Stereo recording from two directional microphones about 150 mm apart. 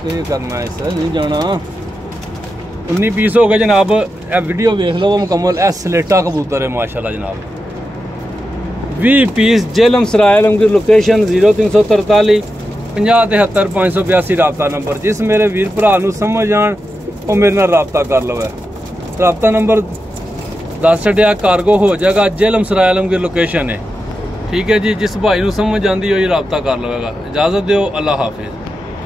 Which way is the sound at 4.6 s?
30° right (ahead or behind).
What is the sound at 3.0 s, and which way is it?
Speech, 15° right (ahead or behind).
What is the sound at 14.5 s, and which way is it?
Speech, 15° right (ahead or behind).